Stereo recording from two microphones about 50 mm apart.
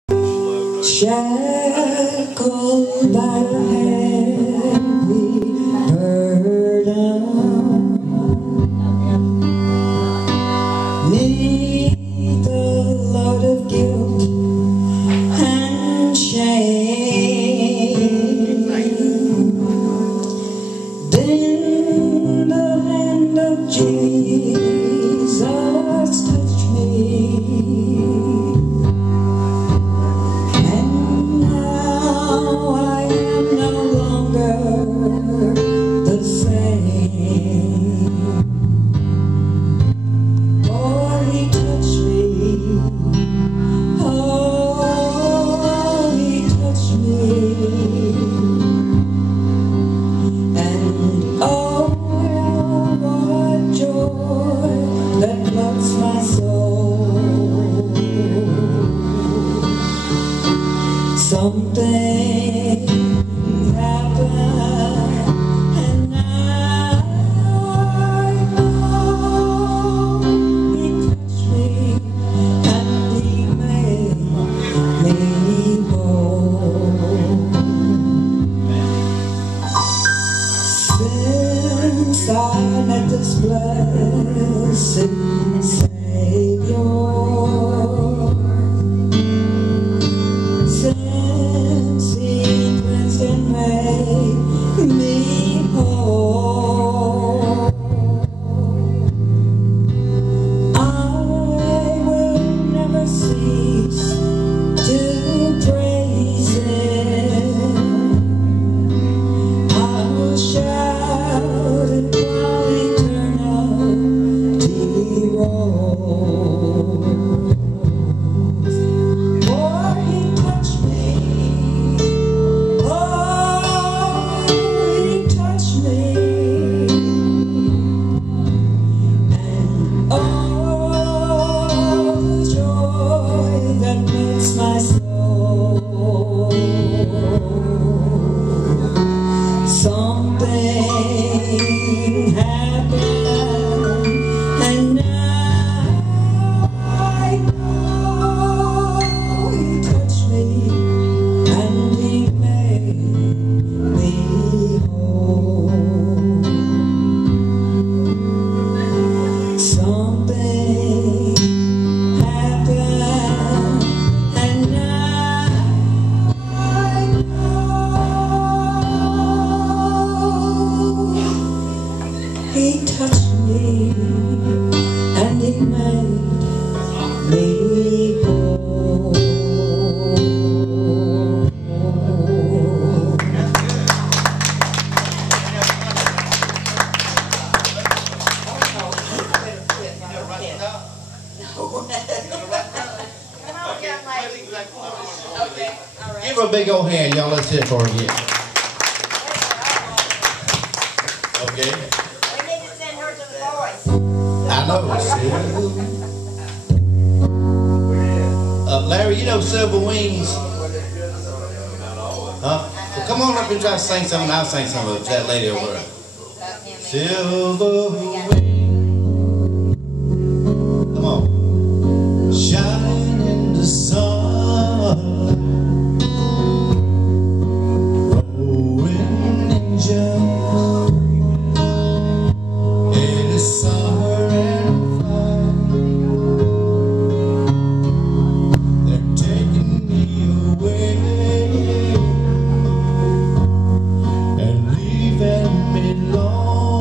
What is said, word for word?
Shackled by a heavy burden, neath the load of guilt and shame, then the hand of Jesus touched me. Something happened, and now I know He touched me and He made me whole. Since I met this blessed Savior, since He cleansed and made me whole, I will never cease to praise Him. I will shout and while eternity rolls. For He touched me. Something happened, and now I know He touched me and He made me whole. Something happened, and now I He touched me and He made me whole. Give her a big old hand, y'all. Let's hit it for her again. Okay. I know. Uh, Larry, you know Silver Wings? Huh? Well, come on up and try to sing something. I'll sing some of it. That lady over there. Silver Wings. Come on. Shine in the sun. Rolling angels. It is summer and fall. They're taking me away and leaving me alone.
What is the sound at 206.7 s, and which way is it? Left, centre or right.
Music, centre.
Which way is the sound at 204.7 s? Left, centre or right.
Centre.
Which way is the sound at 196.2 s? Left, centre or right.
Right.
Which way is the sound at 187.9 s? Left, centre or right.
Left.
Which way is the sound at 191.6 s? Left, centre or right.
Right.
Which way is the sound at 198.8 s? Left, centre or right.
Right.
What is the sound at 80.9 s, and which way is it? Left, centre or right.
Music, centre.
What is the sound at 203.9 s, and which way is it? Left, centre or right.
Music, centre.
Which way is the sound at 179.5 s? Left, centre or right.
Right.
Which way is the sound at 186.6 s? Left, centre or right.
Left.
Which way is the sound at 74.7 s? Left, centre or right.
Centre.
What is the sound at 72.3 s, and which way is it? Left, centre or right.
Music, centre.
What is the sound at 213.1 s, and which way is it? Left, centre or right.
A man's voice, centre.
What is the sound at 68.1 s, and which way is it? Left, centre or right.
Music, right.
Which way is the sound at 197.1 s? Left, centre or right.
Right.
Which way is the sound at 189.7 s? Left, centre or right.
Left.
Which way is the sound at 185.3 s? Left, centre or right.
Left.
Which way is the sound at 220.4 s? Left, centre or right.
Centre.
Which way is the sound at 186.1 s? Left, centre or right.
Left.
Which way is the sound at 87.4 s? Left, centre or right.
Centre.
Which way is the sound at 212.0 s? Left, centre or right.
Right.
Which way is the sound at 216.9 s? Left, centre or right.
Centre.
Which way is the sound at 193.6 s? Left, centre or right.
Centre.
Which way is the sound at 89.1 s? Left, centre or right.
Centre.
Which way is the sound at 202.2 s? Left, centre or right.
Left.